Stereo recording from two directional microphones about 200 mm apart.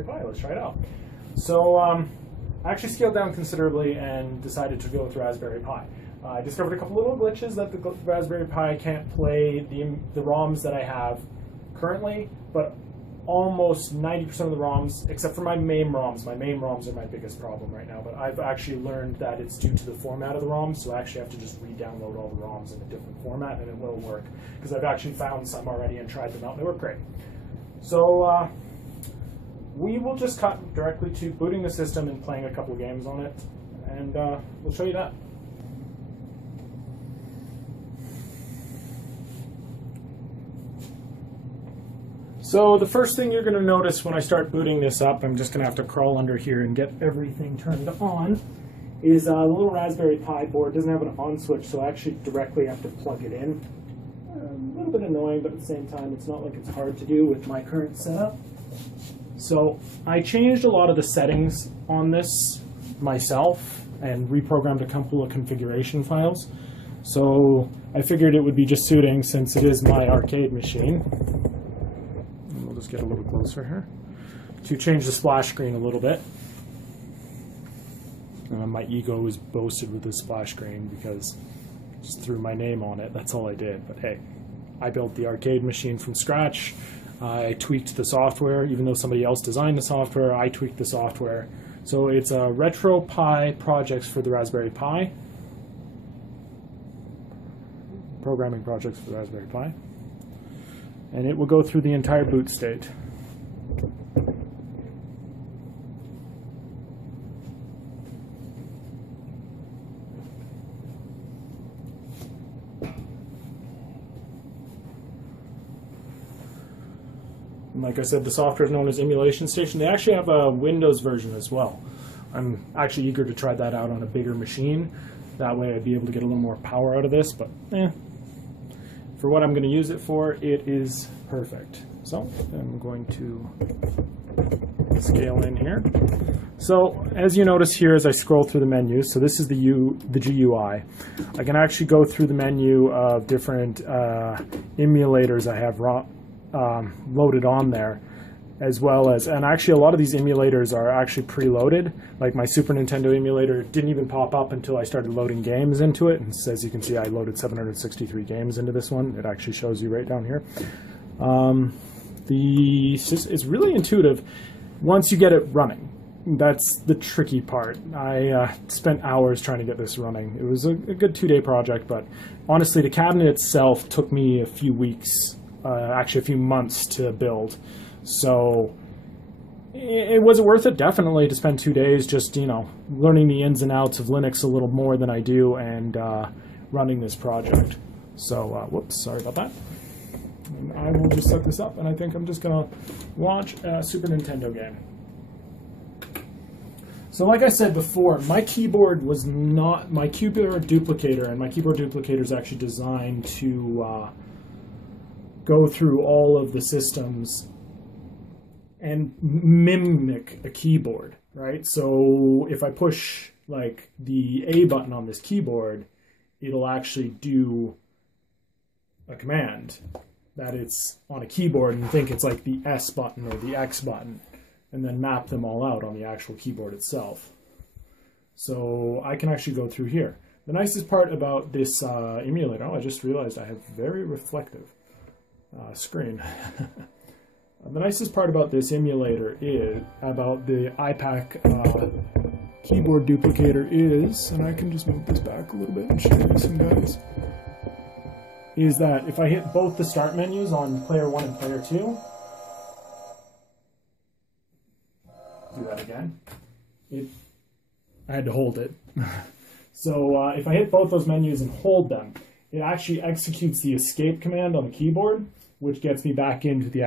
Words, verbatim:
Fine, let's try it out. So um, I actually scaled down considerably and decided to go with Raspberry Pi. Uh, I discovered a couple little glitches that the Raspberry Pi can't play the, the ROMs that I have currently, but almost ninety percent of the ROMs, except for my MAME ROMs. My MAME ROMs are my biggest problem right now, but I've actually learned that it's due to the format of the ROMs, so I actually have to just re-download all the ROMs in a different format, and it will work, because I've actually found some already and tried them out, and they work great. So uh, we will just cut directly to booting the system and playing a couple games on it, and uh, we'll show you that. So the first thing you're going to notice when I start booting this up, I'm just going to have to crawl under here and get everything turned on, is uh, the little Raspberry Pi board doesn't have an on switch, so I actually directly have to plug it in. Uh, a little bit annoying, but at the same time, it's not like it's hard to do with my current setup. So I changed a lot of the settings on this myself and reprogrammed a couple of configuration files. So I figured it would be just suiting, since it is my arcade machine. Get a little closer here, to change the splash screen a little bit. Uh, my ego is boasted with this splash screen because I just threw my name on it. That's all I did. But hey, I built the arcade machine from scratch. I tweaked the software, even though somebody else designed the software. I tweaked the software. So it's a RetroPie projects for the Raspberry Pi. Programming projects for the Raspberry Pi. And it will go through the entire boot state. And like I said, the software is known as Emulation Station. They actually have a Windows version as well. I'm actually eager to try that out on a bigger machine. That way I'd be able to get a little more power out of this, but eh. For what I'm going to use it for, it is perfect. So I'm going to scale in here. So as you notice here as I scroll through the menus, so this is the U, the G U I. I can actually go through the menu of different uh, emulators I have um, loaded on there, as well as, and actually a lot of these emulators are actually preloaded. Like my Super Nintendo emulator didn't even pop up until I started loading games into it. And as you can see, I loaded seven hundred sixty-three games into this one. It actually shows you right down here. Um, the it's really intuitive once you get it running. That's the tricky part. I uh, spent hours trying to get this running. It was a, a good two-day project, but honestly, the cabinet itself took me a few weeks, uh, actually a few months to build. So it was worth it, definitely, to spend two days just, you know, learning the ins and outs of Linux a little more than I do and uh, running this project. So, uh, whoops, sorry about that. And I will just set this up, and I think I'm just going to launch a Super Nintendo game. So like I said before, my keyboard was not, my keyboard duplicator, and my keyboard duplicator is actually designed to uh, go through all of the systems and mimic a keyboard, right? So if I push like the A button on this keyboard, it'll actually do a command that it's on a keyboard and think it's like the S button or the X button, and then map them all out on the actual keyboard itself. So I can actually go through here. The nicest part about this uh, emulator, oh, I just realized I have very reflective uh, screen. The nicest part about this emulator is, about the I PAC uh, keyboard duplicator is, and I can just move this back a little bit and show you some guys, is that if I hit both the start menus on player one and player two, do that again, it, I had to hold it. So uh, if I hit both those menus and hold them, it actually executes the escape command on the keyboard, which gets me back into the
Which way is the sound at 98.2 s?
20° right (ahead or behind).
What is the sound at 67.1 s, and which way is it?
Speech, 30° left (ahead or behind).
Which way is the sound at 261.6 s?
35° left (ahead or behind).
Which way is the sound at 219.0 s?
45° left (ahead or behind).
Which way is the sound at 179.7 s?
25° left (ahead or behind).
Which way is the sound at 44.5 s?
25° right (ahead or behind).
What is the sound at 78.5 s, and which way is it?
Speech, 35° right (ahead or behind).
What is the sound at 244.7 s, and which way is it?
Speech, 45° left (ahead or behind).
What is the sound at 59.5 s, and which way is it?
Speech, 50° right (ahead or behind).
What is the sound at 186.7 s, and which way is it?
Speech, 30° left (ahead or behind).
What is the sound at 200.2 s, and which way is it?
Speech, 40° left (ahead or behind).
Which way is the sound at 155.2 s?
15° left (ahead or behind).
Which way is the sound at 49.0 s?
Centre (ahead or behind).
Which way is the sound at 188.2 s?
15° left (ahead or behind).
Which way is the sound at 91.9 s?
35° right (ahead or behind).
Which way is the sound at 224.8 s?
35° left (ahead or behind).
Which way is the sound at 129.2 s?
45° right (ahead or behind).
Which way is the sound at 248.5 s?
50° left (ahead or behind).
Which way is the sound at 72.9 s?
5° left (ahead or behind).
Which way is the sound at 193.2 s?
50° left (ahead or behind).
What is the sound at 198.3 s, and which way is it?
Speech, 45° left (ahead or behind).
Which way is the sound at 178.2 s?
25° left (ahead or behind).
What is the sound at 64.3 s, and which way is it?
Speech, 30° left (ahead or behind).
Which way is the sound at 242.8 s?
45° left (ahead or behind).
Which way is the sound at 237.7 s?
40° left (ahead or behind).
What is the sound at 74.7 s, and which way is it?
Speech, 10° right (ahead or behind).